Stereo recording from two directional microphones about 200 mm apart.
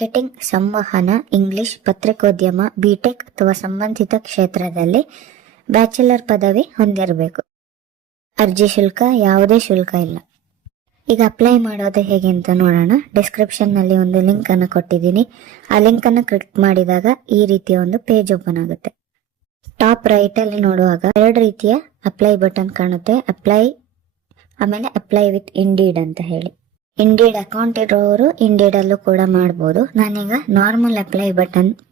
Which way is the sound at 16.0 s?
40° right (ahead or behind).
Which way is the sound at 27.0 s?
40° right (ahead or behind).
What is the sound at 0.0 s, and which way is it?
A woman's voice, 35° right (ahead or behind).